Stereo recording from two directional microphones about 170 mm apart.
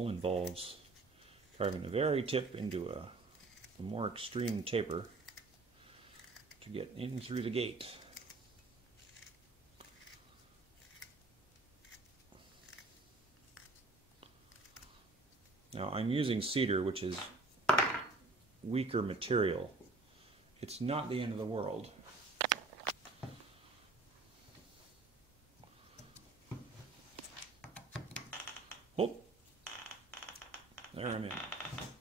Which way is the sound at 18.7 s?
35° right (ahead or behind).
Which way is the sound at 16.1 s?
35° right (ahead or behind).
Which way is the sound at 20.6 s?
40° right (ahead or behind).